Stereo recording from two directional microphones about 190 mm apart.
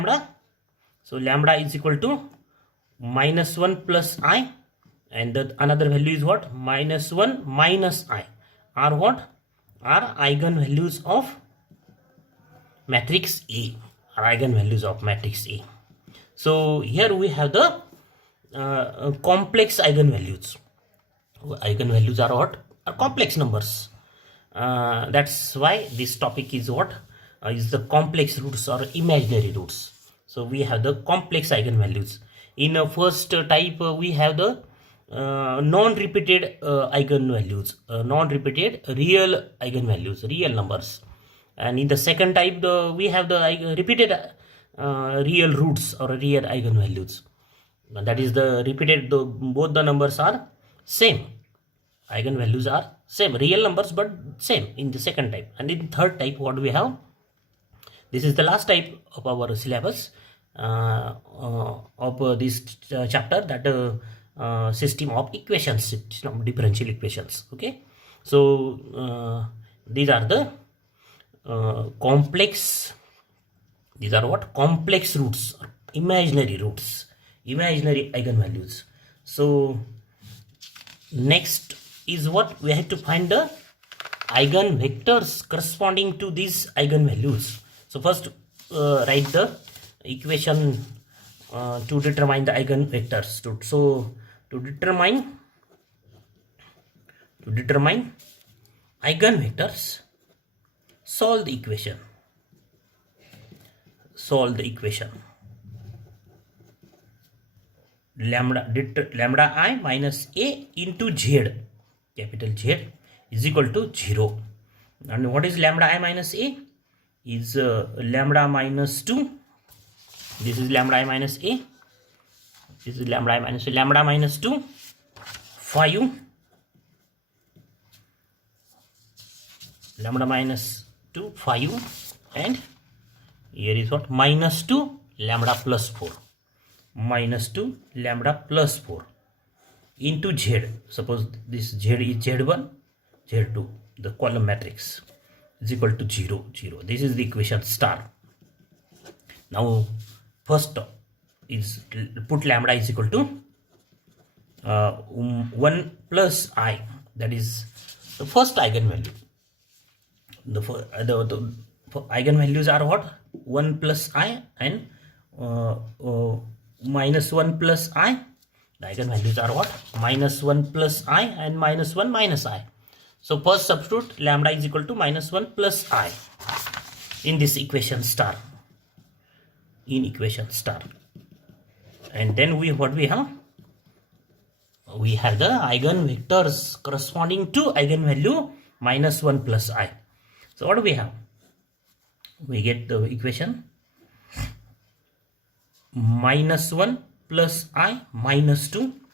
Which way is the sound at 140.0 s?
50° right (ahead or behind).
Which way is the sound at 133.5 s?
40° right (ahead or behind).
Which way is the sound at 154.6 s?
45° right (ahead or behind).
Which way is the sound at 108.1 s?
50° right (ahead or behind).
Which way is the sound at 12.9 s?
40° right (ahead or behind).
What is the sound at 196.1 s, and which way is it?
Speech, 45° right (ahead or behind).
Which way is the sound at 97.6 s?
50° right (ahead or behind).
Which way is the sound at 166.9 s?
50° right (ahead or behind).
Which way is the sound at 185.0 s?
35° right (ahead or behind).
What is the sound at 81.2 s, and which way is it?
Speech, 40° right (ahead or behind).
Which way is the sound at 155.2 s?
45° right (ahead or behind).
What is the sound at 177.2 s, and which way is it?
Speech, 40° right (ahead or behind).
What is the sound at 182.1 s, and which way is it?
Speech, 45° right (ahead or behind).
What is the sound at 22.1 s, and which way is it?
Speech, 35° right (ahead or behind).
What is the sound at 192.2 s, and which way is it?
Speech, 50° right (ahead or behind).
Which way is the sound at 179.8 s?
45° right (ahead or behind).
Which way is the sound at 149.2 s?
40° right (ahead or behind).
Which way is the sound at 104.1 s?
45° right (ahead or behind).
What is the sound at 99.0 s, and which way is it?
Speech, 50° right (ahead or behind).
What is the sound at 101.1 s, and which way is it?
Speech, 50° right (ahead or behind).